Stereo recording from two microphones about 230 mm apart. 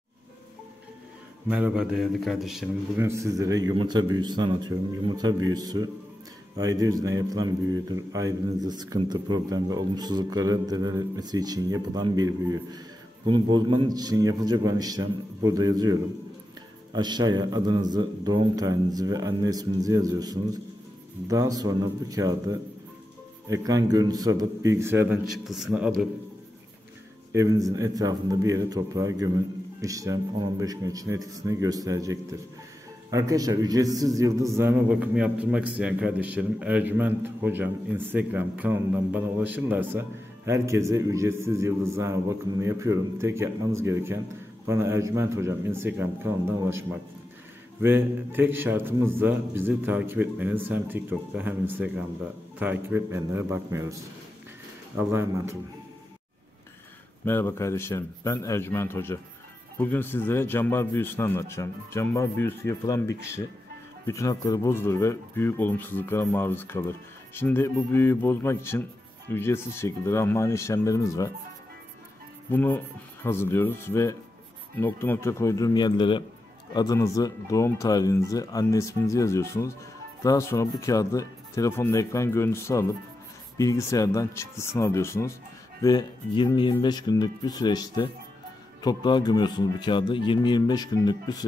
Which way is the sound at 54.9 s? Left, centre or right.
Centre.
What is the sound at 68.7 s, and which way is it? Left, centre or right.
Speech, centre.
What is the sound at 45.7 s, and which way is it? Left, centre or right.
A man's voice, centre.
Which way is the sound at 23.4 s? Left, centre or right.
Centre.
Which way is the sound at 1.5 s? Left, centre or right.
Centre.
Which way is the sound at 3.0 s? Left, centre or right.
Centre.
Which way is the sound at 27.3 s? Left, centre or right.
Centre.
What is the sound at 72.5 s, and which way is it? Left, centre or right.
Speech, centre.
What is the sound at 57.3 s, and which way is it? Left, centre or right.
Speech, centre.